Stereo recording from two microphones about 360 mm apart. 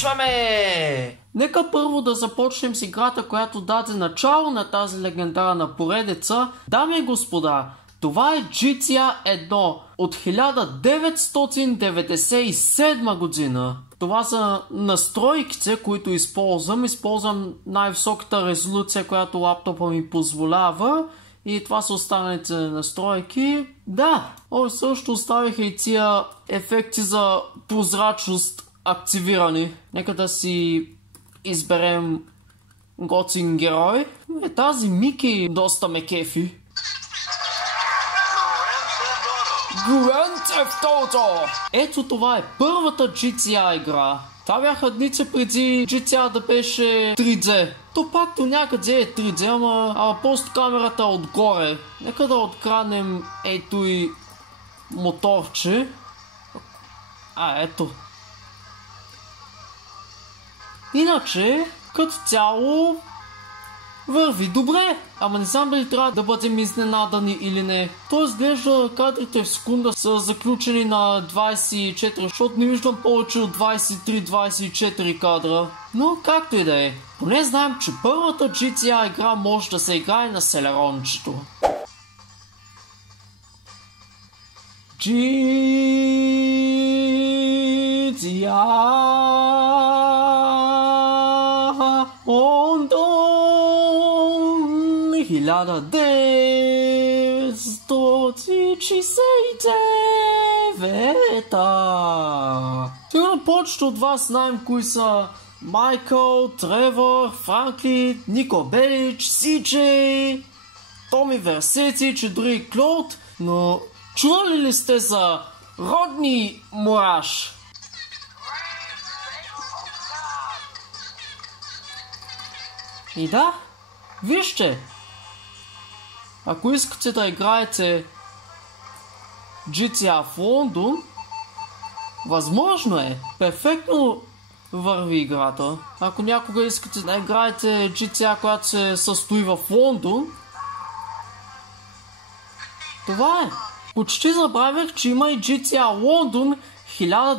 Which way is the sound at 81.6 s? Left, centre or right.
Centre.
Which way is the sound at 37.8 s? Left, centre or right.
Centre.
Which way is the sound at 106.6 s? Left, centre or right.
Centre.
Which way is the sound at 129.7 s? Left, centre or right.
Centre.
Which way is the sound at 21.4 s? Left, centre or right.
Centre.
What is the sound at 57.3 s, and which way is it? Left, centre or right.
Speech, centre.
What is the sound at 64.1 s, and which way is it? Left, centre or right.
Speech, centre.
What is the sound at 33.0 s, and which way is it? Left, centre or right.
Speech, centre.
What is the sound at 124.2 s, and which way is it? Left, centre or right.
Speech, centre.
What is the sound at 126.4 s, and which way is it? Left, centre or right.
A man's voice, centre.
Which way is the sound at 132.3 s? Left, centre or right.
Centre.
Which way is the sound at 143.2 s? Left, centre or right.
Centre.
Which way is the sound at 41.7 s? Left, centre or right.
Centre.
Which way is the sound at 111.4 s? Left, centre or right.
Centre.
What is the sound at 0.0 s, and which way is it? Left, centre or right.
Speech, centre.